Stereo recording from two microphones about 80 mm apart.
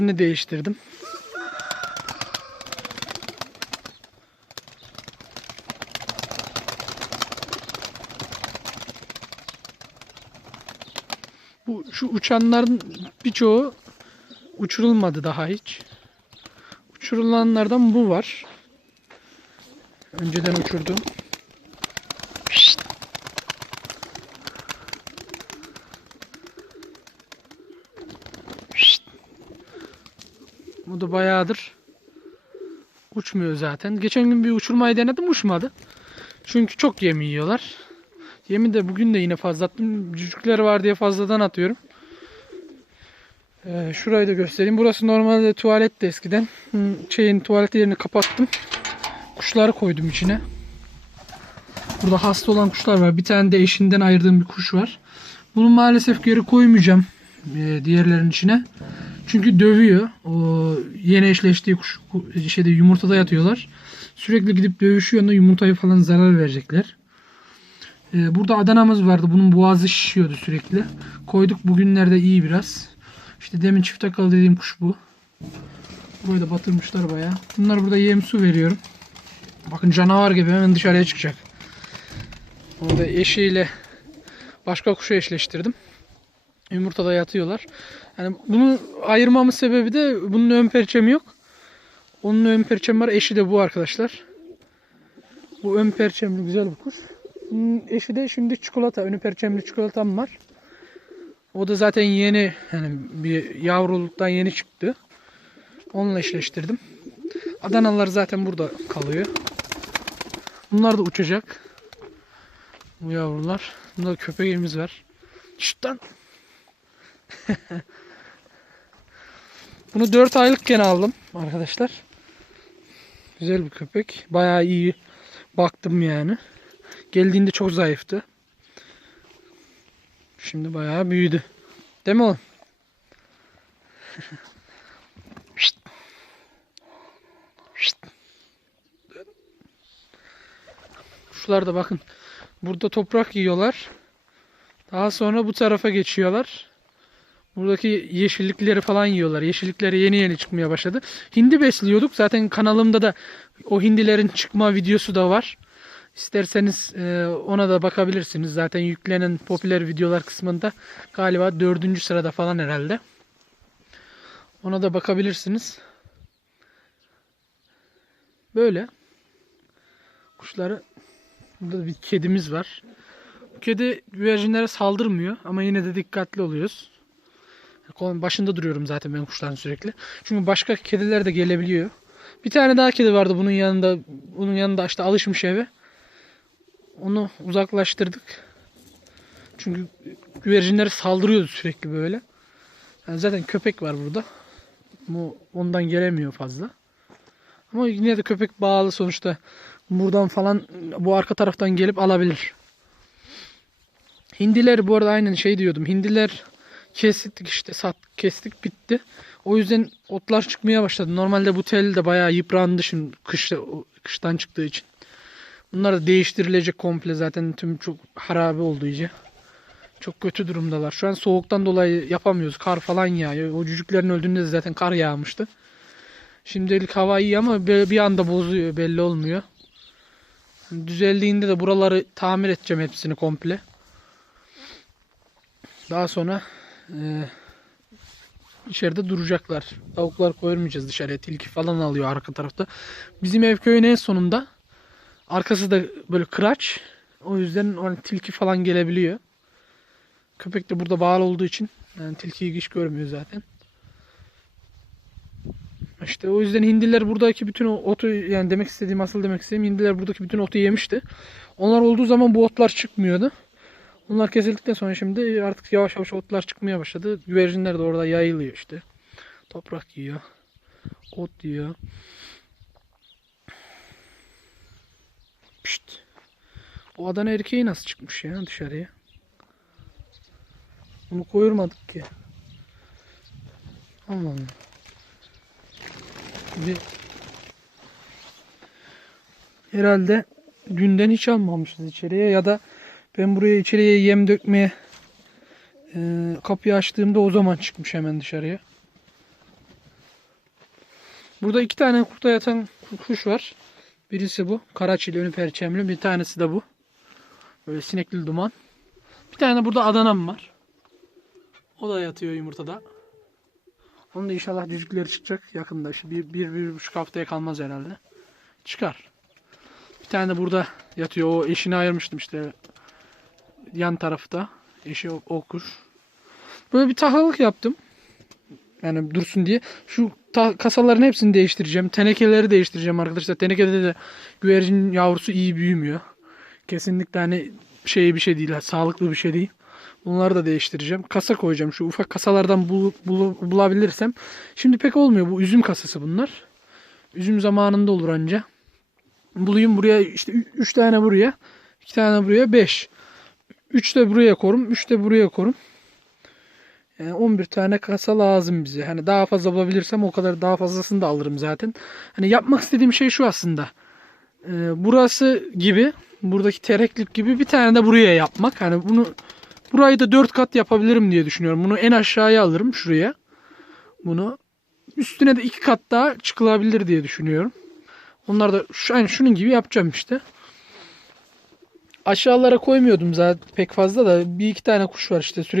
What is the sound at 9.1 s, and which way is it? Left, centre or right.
Engine, left.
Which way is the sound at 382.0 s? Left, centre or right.
Centre.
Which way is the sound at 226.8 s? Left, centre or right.
Centre.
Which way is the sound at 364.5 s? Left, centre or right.
Right.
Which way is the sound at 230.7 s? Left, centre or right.
Centre.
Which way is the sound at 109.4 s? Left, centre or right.
Right.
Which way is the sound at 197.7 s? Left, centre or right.
Centre.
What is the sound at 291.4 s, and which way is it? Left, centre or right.
Speech, right.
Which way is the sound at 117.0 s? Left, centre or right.
Centre.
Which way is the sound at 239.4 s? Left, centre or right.
Centre.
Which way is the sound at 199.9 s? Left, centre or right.
Right.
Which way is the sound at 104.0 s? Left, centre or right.
Centre.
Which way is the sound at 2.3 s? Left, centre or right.
Centre.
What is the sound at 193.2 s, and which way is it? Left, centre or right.
Speech, centre.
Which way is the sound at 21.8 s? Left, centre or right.
Centre.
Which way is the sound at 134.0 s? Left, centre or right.
Centre.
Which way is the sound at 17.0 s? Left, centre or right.
Centre.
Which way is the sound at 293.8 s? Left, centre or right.
Centre.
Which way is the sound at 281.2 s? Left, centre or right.
Right.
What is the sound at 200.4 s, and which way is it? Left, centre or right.
Speech, right.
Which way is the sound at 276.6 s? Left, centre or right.
Centre.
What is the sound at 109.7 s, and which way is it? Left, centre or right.
Bird, right.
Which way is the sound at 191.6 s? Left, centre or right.
Centre.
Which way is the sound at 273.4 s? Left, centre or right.
Centre.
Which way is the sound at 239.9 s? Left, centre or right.
Left.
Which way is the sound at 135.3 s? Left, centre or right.
Centre.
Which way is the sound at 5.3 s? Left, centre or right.
Right.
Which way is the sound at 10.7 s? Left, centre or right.
Centre.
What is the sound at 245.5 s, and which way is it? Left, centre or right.
Speech, centre.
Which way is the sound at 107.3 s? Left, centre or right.
Centre.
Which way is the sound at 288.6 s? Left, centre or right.
Centre.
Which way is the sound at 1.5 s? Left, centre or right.
Right.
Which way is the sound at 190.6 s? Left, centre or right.
Centre.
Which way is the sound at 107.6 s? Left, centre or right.
Centre.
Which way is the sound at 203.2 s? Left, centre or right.
Centre.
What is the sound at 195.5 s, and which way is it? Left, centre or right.
Speech, right.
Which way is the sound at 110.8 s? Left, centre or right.
Right.